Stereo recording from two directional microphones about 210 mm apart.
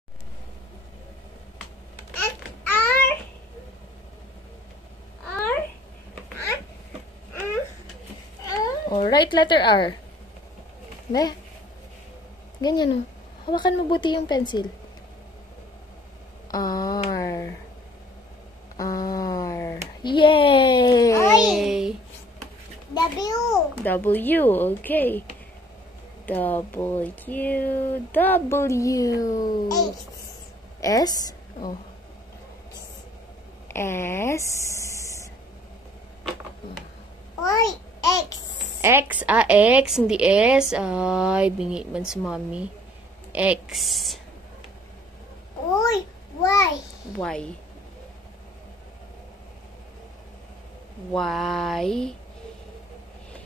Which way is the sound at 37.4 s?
15° left (ahead or behind).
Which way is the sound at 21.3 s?
Centre (ahead or behind).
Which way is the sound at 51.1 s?
Centre (ahead or behind).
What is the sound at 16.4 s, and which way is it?
Mantra, 20° left (ahead or behind).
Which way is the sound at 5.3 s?
10° left (ahead or behind).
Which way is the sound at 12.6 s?
20° left (ahead or behind).